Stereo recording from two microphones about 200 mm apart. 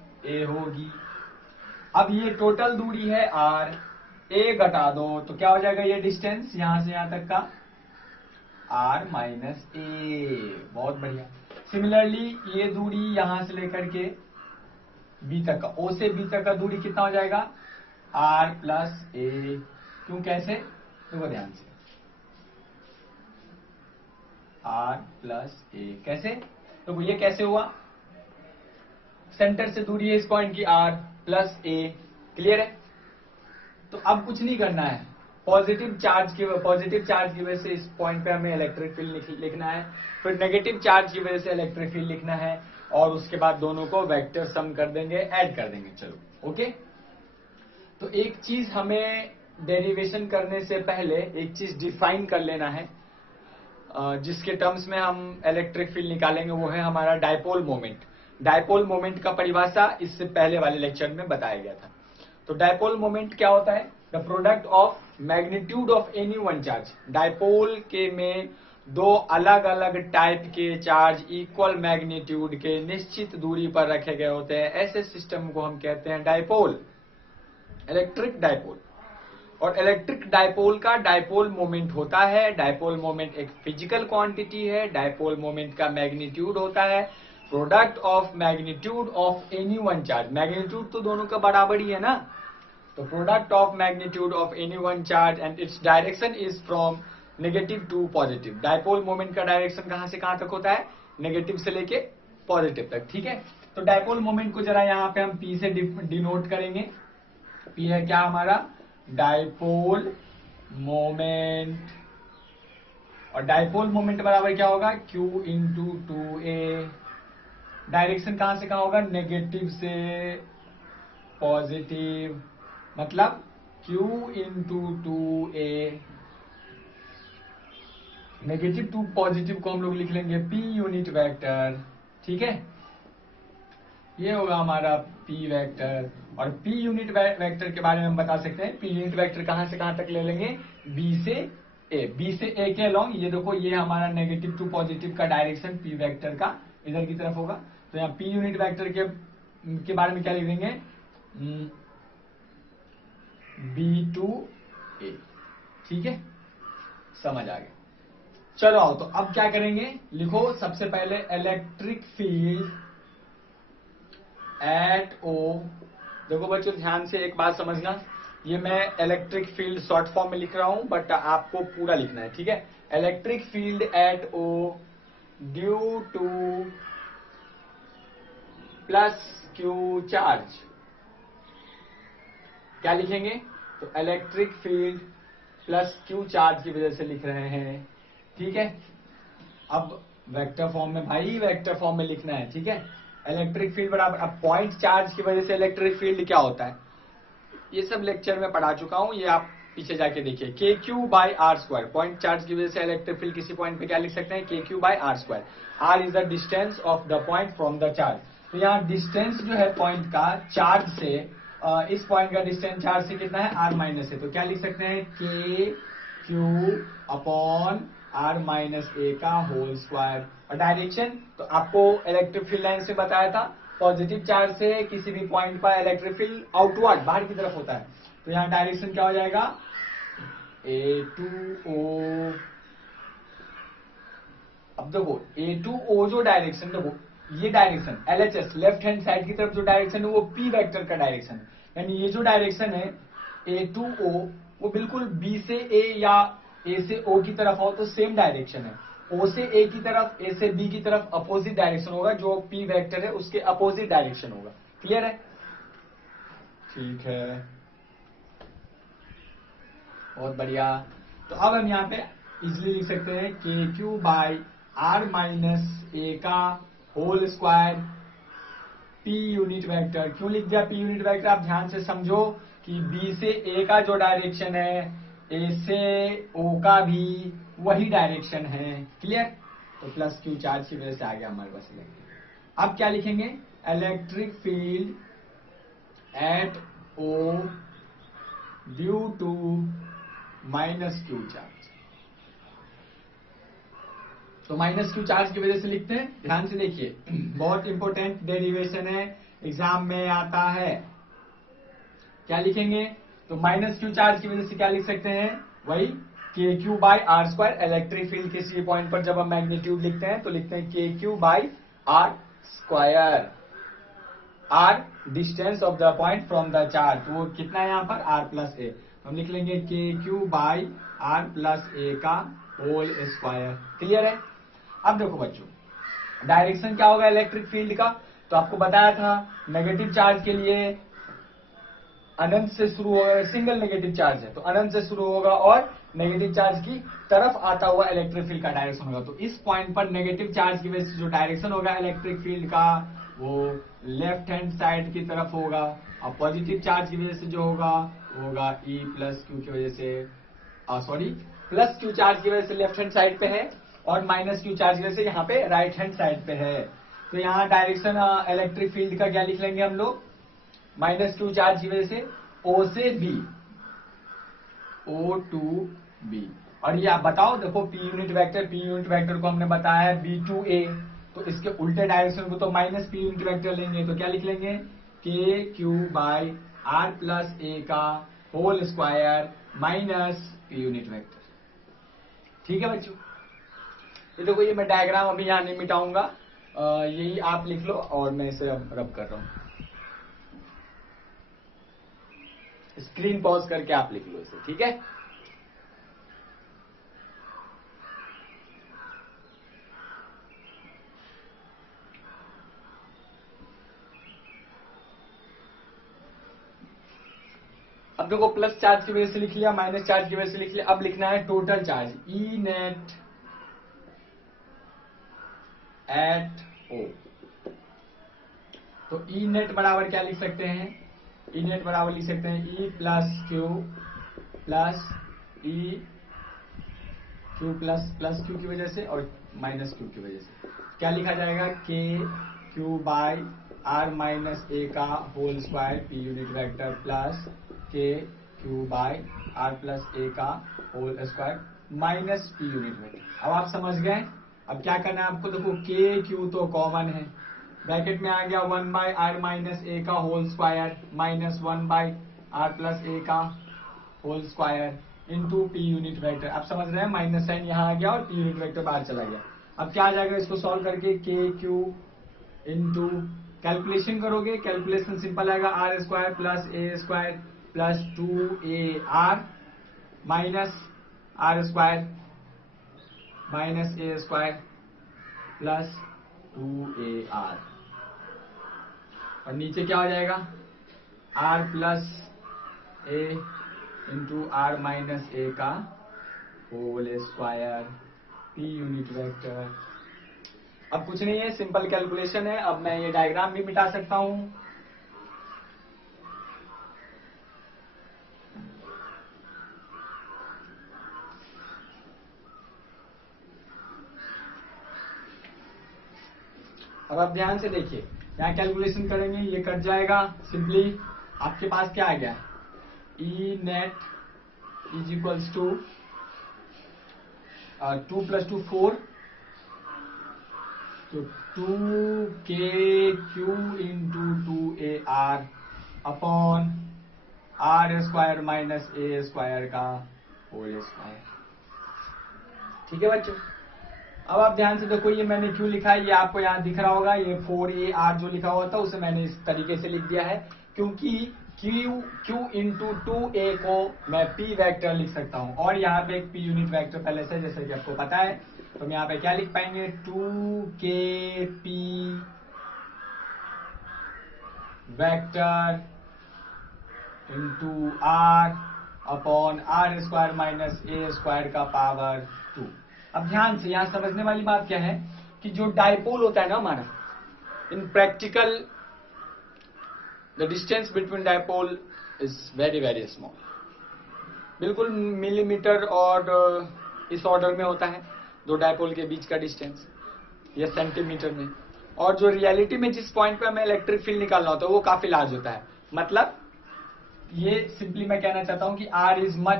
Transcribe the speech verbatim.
ए होगी। अब ये टोटल दूरी है आर, ए घटा दो तो क्या हो जाएगा ये डिस्टेंस यहां से यहां तक का आर माइनस ए। बहुत बढ़िया। सिमिलरली ये दूरी यहां से लेकर के बी तक का, ओ से बी तक का दूरी कितना हो जाएगा आर प्लस ए। क्यों कैसे देखो ध्यान से, आर प्लस ए कैसे, तो ये कैसे हुआ, सेंटर से दूरी है इस पॉइंट की आर प्लस ए। क्लियर है। तो अब कुछ नहीं करना है, पॉजिटिव चार्ज की पॉजिटिव चार्ज की वजह से इस पॉइंट पे हमें इलेक्ट्रिक फील्ड लिखना है, फिर नेगेटिव चार्ज की वजह से इलेक्ट्रिक फील्ड लिखना है, और उसके बाद दोनों को वेक्टर सम कर देंगे, ऐड कर देंगे। चलो ओके। तो एक चीज हमें डेरिवेशन करने से पहले एक चीज डिफाइन कर लेना है, जिसके टर्म्स में हम इलेक्ट्रिक फील्ड निकालेंगे, वो है हमारा डायपोल मोमेंट। डायपोल मोमेंट का परिभाषा इससे पहले वाले लेक्चर में बताया गया था। तो डायपोल मोमेंट क्या होता है, the product of magnitude of any one charge. Dipole के में दो अलग अलग टाइप के चार्ज इक्वल मैग्नीट्यूड के निश्चित दूरी पर रखे गए होते हैं, ऐसे सिस्टम को हम कहते हैं डायपोल, इलेक्ट्रिक डायपोल। और इलेक्ट्रिक डायपोल का डायपोल मोमेंट होता है, डायपोल मोमेंट एक फिजिकल क्वांटिटी है, डायपोल मोमेंट का मैग्नीट्यूड होता है product of magnitude of any one charge. Magnitude तो दोनों का बराबर ही है ना, तो product of magnitude of any one charge and its direction is from negative to positive. Dipole moment का डायरेक्शन कहां से कहां तक होता है, नेगेटिव से लेके पॉजिटिव तक। ठीक है। तो डायपोल मोमेंट को जरा यहाँ पे हम पी से डिनोट करेंगे। पी है क्या हमारा डायपोल मोमेंट, और डायपोल मोमेंट बराबर क्या होगा क्यू इंटू टू ए। डायरेक्शन कहां से कहां होगा, नेगेटिव से पॉजिटिव, मतलब Q into two A. Negative to positive को हम लोग लिख लेंगे P यूनिट वेक्टर। ठीक है, ये होगा हमारा P वेक्टर। और P यूनिट वेक्टर के बारे में हम बता सकते हैं, P यूनिट वेक्टर कहां से कहां तक ले लेंगे, B से A। B से A के अलोंग ये देखो, ये हमारा नेगेटिव टू पॉजिटिव का डायरेक्शन P वेक्टर का इधर की तरफ होगा। तो यहाँ P यूनिट वेक्टर के के बारे में क्या लिख देंगे, बी टू ए। ठीक है, समझ आ गया। चलो आओ, तो अब क्या करेंगे, लिखो सबसे पहले इलेक्ट्रिक फील्ड एट ओ, देखो बच्चों ध्यान से एक बात समझना, ये मैं इलेक्ट्रिक फील्ड शॉर्ट फॉर्म में लिख रहा हूं, बट आपको पूरा लिखना है, ठीक है। Electric field at O due two plus Q charge, क्या लिखेंगे? तो electric field plus Q charge की वजह से लिख रहे हैं, ठीक है। अब वेक्टर फॉर्म में भाई, वेक्टर फॉर्म में लिखना है, ठीक है। इलेक्ट्रिक फील्ड बराबर, अब पॉइंट चार्ज की वजह से इलेक्ट्रिक फील्ड क्या होता है, ये सब लेक्चर में पढ़ा चुका हूं, ये आप पीछे जाके देखिए। के Q by are square, point charge की वजह से इलेक्ट्रिक फील्ड किसी पॉइंट पे क्या लिख सकते हैं? के Q by are square. Are is the distance of the point from the charge, तो यहाँ डिस्टेंस जो है पॉइंट का चार्ज से, इस पॉइंट का डिस्टेंस चार्ज से कितना है? आर माइनस है, तो क्या लिख सकते हैं? के क्यू अपॉन आर माइनस ए का होल स्क्वायर। और डायरेक्शन तो आपको इलेक्ट्रिक फील्ड लाइन से बताया था, पॉजिटिव चार्ज से किसी भी पॉइंट पर इलेक्ट्रिक फील्ड आउटवर्ड बाहर की तरफ होता है, तो यहाँ डायरेक्शन क्या हो जाएगा? ए टू ओ। अब देखो ए टू ओ जो डायरेक्शन, देखो ये direction L H S left hand side की तरफ जो डायरेक्शन है वो पी वेक्टर का डायरेक्शन है, यानी ये जो डायरेक्शन है ए टू ओ वो बिल्कुल बी से ए या ए से ओ की तरफ हो तो सेम डायरेक्शन है। ओ से ए की तरफ, ए से बी की तरफ अपोजिट डायरेक्शन होगा, जो पी वेक्टर है उसके अपोजिट डायरेक्शन होगा। क्लियर है? ठीक है, बहुत बढ़िया। तो अब हम यहाँ पे इजिली लिख सकते हैं के क्यू बाई आर माइनस ए का whole square P unit vector. क्यों लिख दिया पी यूनिट वेक्टर? आप ध्यान से समझो कि बी से ए का जो डायरेक्शन है, ए से ओ का भी वही डायरेक्शन है। क्लियर? तो प्लस क्यू चार्ज की वजह से आ गया हमारे पास इलेक्ट्रिक। अब क्या लिखेंगे? Electric field at O due to minus Q charge. तो माइनस क्यू चार्ज की वजह से लिखते हैं, ध्यान से देखिए, बहुत इंपॉर्टेंट डेरिवेशन है, एग्जाम में आता है। क्या लिखेंगे? तो माइनस क्यू चार्ज की वजह से क्या लिख सकते हैं? वही के Q by are square. Electric field किसी पॉइंट पर जब हम मैग्नीट्यूड लिखते हैं तो लिखते हैं के Q by are square. Are distance of the point from the charge, तो वो कितना है यहाँ पर? आर प्लस ए। हम लिख लेंगे के क्यू बाई आर प्लस ए का होल स्क्वायर। क्लियर है? अब देखो बच्चों, डायरेक्शन क्या होगा इलेक्ट्रिक फील्ड का? तो आपको बताया था नेगेटिव चार्ज के लिए अनंत से शुरू होगा, सिंगल नेगेटिव चार्ज है तो अनंत से शुरू होगा और नेगेटिव चार्ज की तरफ आता हुआ इलेक्ट्रिक फील्ड का डायरेक्शन होगा। तो इस पॉइंट पर नेगेटिव चार्ज की वजह से जो डायरेक्शन होगा इलेक्ट्रिक फील्ड का वो लेफ्ट हैंड साइड की तरफ होगा, और पॉजिटिव चार्ज की वजह से जो होगा होगा ई प्लस क्यू की वजह से, सॉरी प्लस क्यू चार्ज की वजह से लेफ्ट हैंड साइड पे है और माइनस क्यू चार्ज की वजह से यहाँ पे राइट हैंड साइड पे है। तो यहाँ डायरेक्शन इलेक्ट्रिक फील्ड का क्या लिख लेंगे हम लोग? माइनस क्यू चार्ज की वजह से ओ से बी, ओ टू बी। और ये आप बताओ, देखो P unit vector, P unit vector को हमने बताया है बी टू ए, तो इसके उल्टे डायरेक्शन को तो माइनस पी यूनिट वेक्टर लेंगे। तो क्या लिख लेंगे? के क्यू बाई आर प्लस ए का whole square minus P unit vector. ठीक है बच्चों? तो देखो ये मैं डायग्राम अभी यहां नहीं मिटाऊंगा, यही आप लिख लो और मैं इसे अब रब कर रहा हूं। स्क्रीन पॉज करके आप लिख लो इसे, ठीक है? अब देखो प्लस चार्ज की वजह से लिख लिया, माइनस चार्ज की वजह से लिख लिया, अब लिखना है total charge E net at ओ। तो ई नेट बराबर क्या लिख सकते हैं? ई नेट बराबर लिख सकते हैं E plus Q plus E Q plus plus Q की वजह से और माइनस क्यू की वजह से क्या लिखा जाएगा? के क्यू बाई आर माइनस ए का whole square P unit vector plus के क्यू बाई आर प्लस ए का whole square minus P unit vector. अब आप समझ गए? अब क्या करना है आपको? देखो के क्यू तो कॉमन है, ब्रैकेट में आ गया वन बाई आर माइनस ए का whole square minus one by are plus ए का whole square into P unit vector. आप समझ रहे हैं? माइनस साइन यहाँ आ गया और पी यूनिट वेक्टर बाहर चला गया। अब क्या आ जाएगा इसको सॉल्व करके? के क्यू इंटू कैलकुलेशन करोगे, कैलकुलेशन सिंपल आएगा are square plus A square plus two A R minus are square minus A square plus two A R, और नीचे क्या हो जाएगा? Are plus A into are minus ए का whole square P unit vector. अब कुछ नहीं है, सिंपल कैलकुलेशन है। अब मैं ये डायग्राम भी मिटा सकता हूं। अब आप ध्यान से देखिए, यहाँ कैलकुलेशन करेंगे, ये कट जाएगा सिंपली। आपके पास क्या आ गया? E net is equals to two plus two four, तो टू के Q into two A R upon are square minus A square का होल स्क्वायर। ठीक है बच्चों? अब आप ध्यान से देखो, ये मैंने क्यों लिखा है, ये आपको यहाँ दिख रहा होगा, ये फोर ए आर जो लिखा हुआ था उसे मैंने इस तरीके से लिख दिया है क्योंकि क्यू क्यू इंटू टू ए को मैं पी वेक्टर लिख सकता हूं और यहाँ पे एक पी यूनिट वेक्टर पहले से जैसे कि आपको पता है, तो हम यहाँ पे क्या लिख पाएंगे? टू के P vector into are upon are square minus A square का पावर टू। अब ध्यान से यहाँ समझने वाली बात क्या है कि जो डाइपोल होता है ना हमारा, इन practical the distance between dipole is very very small, बिल्कुल मिलीमीटर और इस ऑर्डर में होता है दो डाइपोल के बीच का डिस्टेंस, या सेंटीमीटर में। और जो रियलिटी में जिस पॉइंट पे हमें इलेक्ट्रिक फील्ड निकालना होता है वो काफी लार्ज होता है। मतलब ये सिंपली मैं कहना चाहता हूं कि आर इज मच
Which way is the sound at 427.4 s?
15° right (ahead or behind).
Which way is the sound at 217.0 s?
15° right (ahead or behind).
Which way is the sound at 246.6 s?
15° right (ahead or behind).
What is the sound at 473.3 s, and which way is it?
A man's voice, 15° right (ahead or behind).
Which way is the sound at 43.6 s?
15° right (ahead or behind).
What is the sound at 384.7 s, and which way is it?
A man's voice, 10° right (ahead or behind).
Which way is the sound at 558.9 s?
15° right (ahead or behind).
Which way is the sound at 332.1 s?
15° right (ahead or behind).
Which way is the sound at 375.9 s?
15° right (ahead or behind).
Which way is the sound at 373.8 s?
15° right (ahead or behind).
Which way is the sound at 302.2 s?
15° right (ahead or behind).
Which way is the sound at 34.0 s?
15° right (ahead or behind).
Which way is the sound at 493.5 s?
15° right (ahead or behind).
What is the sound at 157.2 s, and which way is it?
A man's voice, 5° right (ahead or behind).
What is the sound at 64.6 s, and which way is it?
Speech, 10° right (ahead or behind).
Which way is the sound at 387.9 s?
15° right (ahead or behind).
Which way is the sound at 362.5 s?
15° right (ahead or behind).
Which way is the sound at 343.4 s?
15° right (ahead or behind).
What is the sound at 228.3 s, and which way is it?
Speech, 15° right (ahead or behind).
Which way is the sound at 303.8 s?
10° right (ahead or behind).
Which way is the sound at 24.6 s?
Centre (ahead or behind).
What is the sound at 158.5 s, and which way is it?
Speech, 15° right (ahead or behind).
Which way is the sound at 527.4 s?
15° right (ahead or behind).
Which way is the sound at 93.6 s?
5° right (ahead or behind).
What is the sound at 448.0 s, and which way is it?
A man's voice, 15° right (ahead or behind).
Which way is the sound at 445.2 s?
15° right (ahead or behind).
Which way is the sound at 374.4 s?
Centre (ahead or behind).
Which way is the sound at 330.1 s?
15° right (ahead or behind).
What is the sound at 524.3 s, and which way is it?
A man's voice, 15° right (ahead or behind).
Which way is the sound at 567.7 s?
Centre (ahead or behind).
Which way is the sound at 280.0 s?
15° right (ahead or behind).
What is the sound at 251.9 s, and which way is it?
A man's voice, 15° right (ahead or behind).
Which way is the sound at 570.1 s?
Centre (ahead or behind).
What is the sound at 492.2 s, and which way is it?
A man's voice, centre (ahead or behind).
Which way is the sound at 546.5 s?
15° right (ahead or behind).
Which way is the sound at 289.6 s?
Centre (ahead or behind).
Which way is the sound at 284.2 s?
Centre (ahead or behind).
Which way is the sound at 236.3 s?
Centre (ahead or behind).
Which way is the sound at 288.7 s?
15° right (ahead or behind).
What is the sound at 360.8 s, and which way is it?
A man's voice, 10° right (ahead or behind).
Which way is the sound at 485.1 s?
15° right (ahead or behind).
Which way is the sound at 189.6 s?
15° right (ahead or behind).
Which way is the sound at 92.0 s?
10° right (ahead or behind).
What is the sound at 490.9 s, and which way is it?
A man's voice, 15° right (ahead or behind).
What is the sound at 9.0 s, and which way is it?
Mantra, centre (ahead or behind).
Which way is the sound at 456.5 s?
15° right (ahead or behind).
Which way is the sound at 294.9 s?
20° right (ahead or behind).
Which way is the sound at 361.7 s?
15° left (ahead or behind).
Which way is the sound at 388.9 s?
Centre (ahead or behind).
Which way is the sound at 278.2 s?
15° right (ahead or behind).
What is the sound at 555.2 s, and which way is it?
A man's voice, 15° right (ahead or behind).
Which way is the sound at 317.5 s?
10° right (ahead or behind).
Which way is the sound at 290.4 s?
15° right (ahead or behind).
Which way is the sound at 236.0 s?
15° right (ahead or behind).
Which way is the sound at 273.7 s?
10° right (ahead or behind).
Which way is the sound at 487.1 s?
15° right (ahead or behind).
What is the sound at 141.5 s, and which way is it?
A man's voice, centre (ahead or behind).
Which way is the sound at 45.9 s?
15° right (ahead or behind).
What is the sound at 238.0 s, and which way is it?
A man's voice, 10° right (ahead or behind).